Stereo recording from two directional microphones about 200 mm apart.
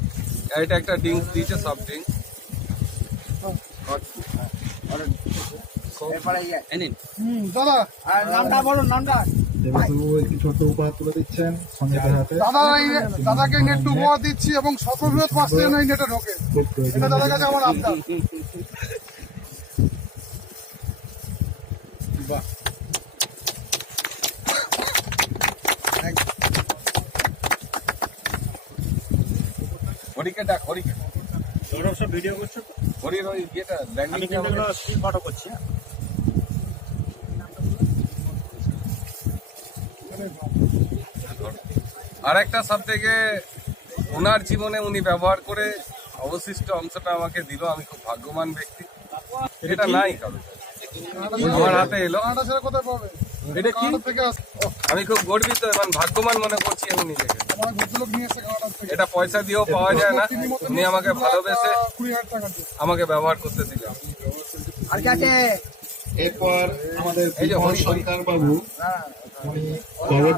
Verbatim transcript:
এটা একটা ড্রিঙ্কস দিয়েছে, সব ড্রিঙ্কস দাদা। নামটা বলুন, নামটা। ছোট উপহার তুলে দিচ্ছেন দাদা। দাদাকে নেট উপহার দিচ্ছি এবং সর্ববৃহৎ পাঁচটা এই নেটে ঢোকে, এটা দাদার কাছে আমার আবদার। বাহ, হরিকে ডাক, হরিকে। তোমরা সব ভিডিও করছো তো? হরির ওই ইয়েটা ল্যান্ডিং ক্যামেরা স্ক্রিন ফটো করছি। আর একটা সব থেকে ওনার জীবনে উনি ব্যবহার করে অবশিষ্ট অংশটা আমাকে দিল, আমি খুব ভাগ্যবান ব্যক্তি। এটা নাই কারো, আমার হাতে এলো। এটা কি আমি খুব গর্বিত এবং ভাগ্যবান মনে করছি আমি নিজেকে। এটা পয়সা দিয়েও পাওয়া যায় না, উনি আমাকে ভালোবেসে আমাকে ব্যবহার করতে দিলেন। এরপর আমাদের সরকার বাবু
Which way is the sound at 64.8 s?
25° left (ahead or behind).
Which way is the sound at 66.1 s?
45° right (ahead or behind).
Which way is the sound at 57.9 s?
30° right (ahead or behind).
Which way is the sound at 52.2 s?
20° right (ahead or behind).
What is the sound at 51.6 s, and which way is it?
Speech, centre (ahead or behind).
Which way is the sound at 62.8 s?
Centre (ahead or behind).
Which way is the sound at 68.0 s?
40° right (ahead or behind).